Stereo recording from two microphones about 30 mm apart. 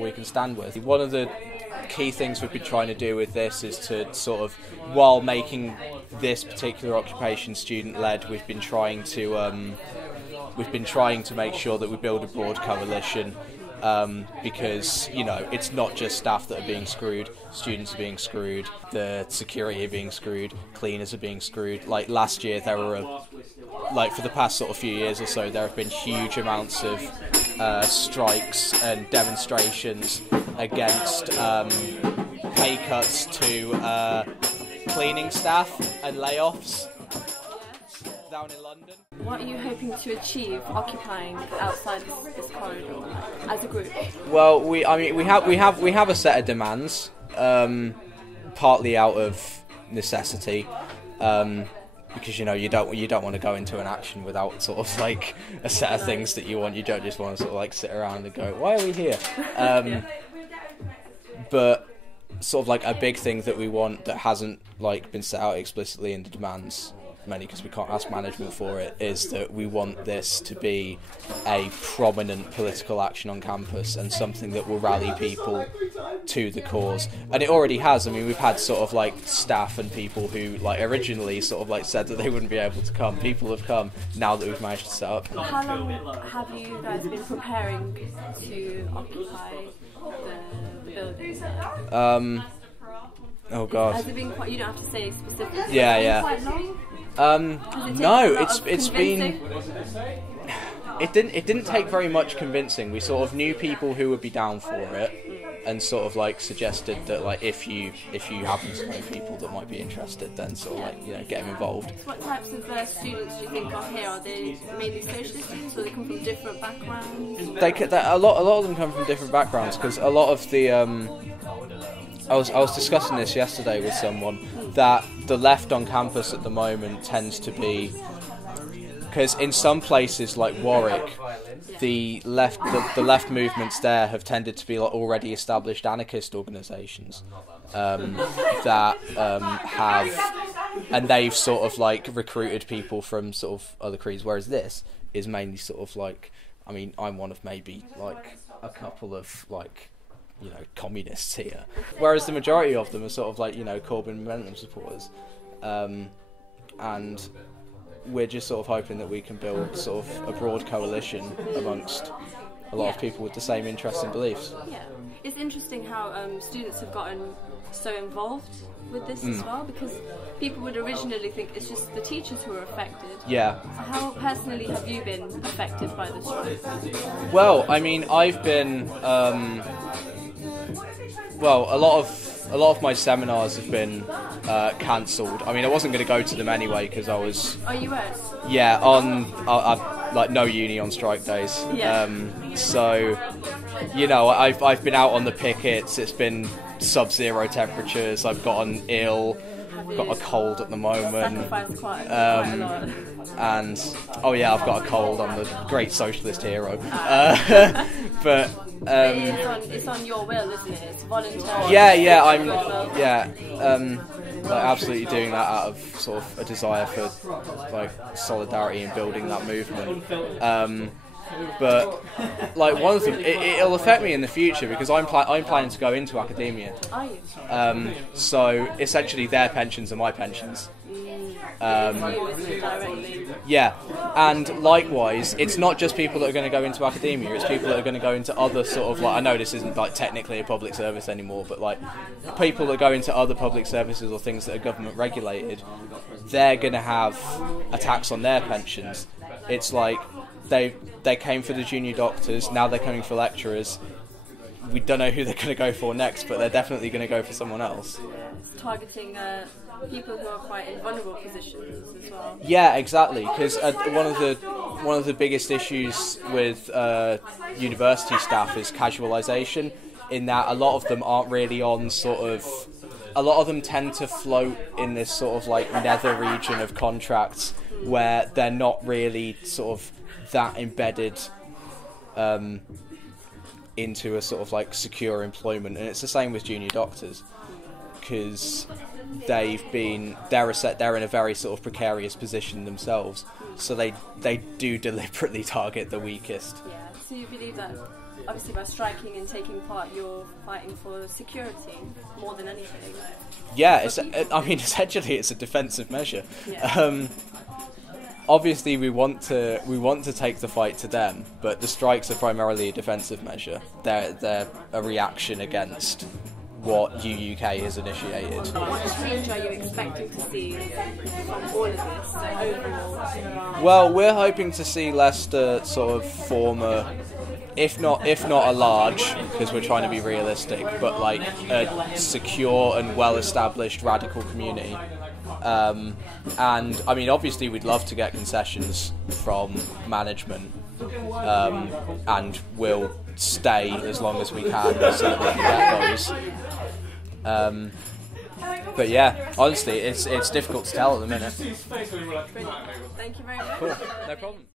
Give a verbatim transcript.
we can stand with. One of the key things we've been trying to do with this is to sort of, while making this particular occupation student-led, we've been trying to um, we've been trying to make sure that we build a broad coalition, um, because, you know, it's not just staff that are being screwed, students are being screwed, the security are being screwed, cleaners are being screwed. Like last year there were a, like for the past sort of few years or so, there have been huge amounts of uh, strikes and demonstrations against um, pay cuts to uh, cleaning staff and layoffs down in London. What are you hoping to achieve occupying outside this, this corridor as a group? Well, we I mean we have we have we have a set of demands, um, partly out of necessity. Um, Because you know you don't you don't want to go into an action without sort of like a set of things that you want. You don't just want to sort of like sit around and go, why are we here? Um, but sort of like a big thing that we want that hasn't like been set out explicitly in the demands, mainly because we can't ask management for it, is that we want this to be a prominent political action on campus and something that will rally people to the cause. And it already has. I mean, we've had sort of like staff and people who like originally sort of like said that they wouldn't be able to come. People have come now that we've managed to set up. How long have you guys been preparing to occupy the, the building? Um, oh god. Has it been quite, you don't have to say specifically. Yeah, yeah. Quite long? Um, it no, it's it's been. It didn't it didn't take very much convincing. We sort of knew people who would be down for it, and sort of like suggested that like if you if you happen to know people that might be interested, then sort of like, you know, get them involved. What types of uh, students do you think are here? Are they mainly socialist students, or they come from different backgrounds? They, they a lot a lot of them come from different backgrounds, because a lot of the um, I was I was discussing this yesterday with someone, that the left on campus at the moment tends to be, because in some places like Warwick, the left the, the left movements there have tended to be like already established anarchist organisations um, that um, have, and they've sort of like recruited people from sort of other creeds, whereas this is mainly sort of like, I mean, I'm one of maybe like a couple of like, you know, communists here, whereas the majority of them are sort of like, you know, Corbyn Momentum supporters, um, and we're just sort of hoping that we can build sort of a broad coalition amongst a lot yeah. of people with the same interests and beliefs. Yeah, it's interesting how um, students have gotten so involved with this mm. as well, because people would originally think it's just the teachers who are affected. Yeah. So how personally have you been affected by this strike? Well, I mean, I've been. Um, Well, a lot of a lot of my seminars have been uh, cancelled. I mean, I wasn't going to go to them anyway because I was. Oh, you were? Yeah, on I, I, like no uni on strike days. Yeah. Um, so, you know, I've I've been out on the pickets. It's been sub-zero temperatures. I've gotten ill. Got a cold at the moment. Quite, quite um, a lot. And oh yeah, I've got a cold. I'm the great socialist hero. Uh, but. Um, it's, on, it's on your will, isn't it? It's voluntary. Yeah, yeah, I'm. Yeah, um, like absolutely doing that out of sort of a desire for like solidarity and building that movement. Um, but like one of them, it, it'll affect me in the future because I'm pla I'm planning to go into academia. Are you? Um, so essentially, their pensions are my pensions. Um, yeah, and likewise, it's not just people that are going to go into academia, it's people that are going to go into other sort of, like, I know this isn't like technically a public service anymore, but like people that go into other public services or things that are government regulated, they're going to have a tax on their pensions. It's like they they came for the junior doctors, now they're coming for lecturers. We don't know who they're going to go for next, but they're definitely going to go for someone else. It's targeting uh, people who are quite in vulnerable positions as well. Yeah, exactly. Because uh, one of the one of the biggest issues with uh, university staff is casualisation. In that, a lot of them aren't really on sort of. A lot of them tend to float in this sort of like nether region of contracts where they're not really sort of that embedded. Um, into a sort of like secure employment, and it's the same with junior doctors because they've been they're a set they're in a very sort of precarious position themselves, so they they do deliberately target the weakest. Yeah. So you believe that obviously by striking and taking part you're fighting for security more than anything? Yeah, it's I mean essentially it's a defensive measure. Yeah. Um, Obviously, we want to we want to take the fight to them, but the strikes are primarily a defensive measure. They're they're a reaction against what U U K has initiated. What change are you expecting to see from all of this overall? Well, we're hoping to see Leicester sort of form a, if not if not a large, because we're trying to be realistic, but like a secure and well-established radical community. Um, and I mean, obviously, we'd love to get concessions from management, um, and we'll stay as long as we can so that we can get those. Um, but yeah, honestly, it's it's difficult to tell at the minute. Thank you very much. Cool, no problem.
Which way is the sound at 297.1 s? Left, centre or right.
Left.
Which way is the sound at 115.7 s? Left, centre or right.
Left.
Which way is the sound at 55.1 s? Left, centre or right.
Right.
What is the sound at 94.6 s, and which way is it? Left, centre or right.
Speech, left.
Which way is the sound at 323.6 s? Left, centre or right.
Centre.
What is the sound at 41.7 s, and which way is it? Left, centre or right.
Speech, left.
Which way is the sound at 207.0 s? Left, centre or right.
Centre.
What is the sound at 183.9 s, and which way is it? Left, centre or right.
Music, right.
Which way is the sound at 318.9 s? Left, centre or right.
Left.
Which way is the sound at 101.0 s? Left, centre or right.
Right.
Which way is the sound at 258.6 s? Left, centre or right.
Left.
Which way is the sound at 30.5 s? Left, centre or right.
Centre.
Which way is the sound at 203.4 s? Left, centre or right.
Centre.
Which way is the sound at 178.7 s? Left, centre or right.
Centre.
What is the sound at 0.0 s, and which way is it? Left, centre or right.
Speech, centre.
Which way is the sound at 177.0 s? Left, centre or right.
Right.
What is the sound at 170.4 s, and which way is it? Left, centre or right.
A woman's voice, left.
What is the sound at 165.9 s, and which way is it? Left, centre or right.
A woman's voice, left.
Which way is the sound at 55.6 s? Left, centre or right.
Centre.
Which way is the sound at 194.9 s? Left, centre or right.
Right.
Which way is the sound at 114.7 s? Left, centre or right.
Left.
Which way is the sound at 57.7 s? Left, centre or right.
Right.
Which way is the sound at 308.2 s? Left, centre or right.
Centre.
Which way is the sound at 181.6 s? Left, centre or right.
Right.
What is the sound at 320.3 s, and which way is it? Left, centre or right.
A woman's voice, left.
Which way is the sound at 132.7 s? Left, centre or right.
Centre.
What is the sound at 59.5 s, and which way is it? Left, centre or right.
Speech, right.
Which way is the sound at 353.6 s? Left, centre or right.
Right.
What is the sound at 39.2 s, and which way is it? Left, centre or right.
A woman's voice, left.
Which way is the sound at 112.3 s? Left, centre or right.
Left.